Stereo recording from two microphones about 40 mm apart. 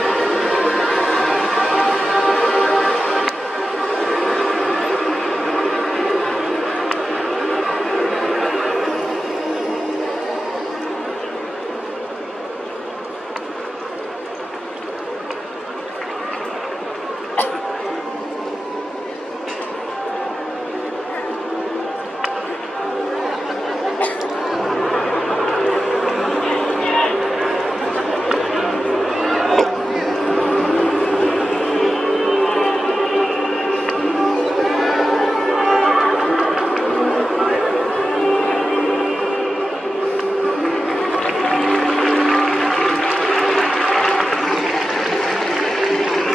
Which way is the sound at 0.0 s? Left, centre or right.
Centre.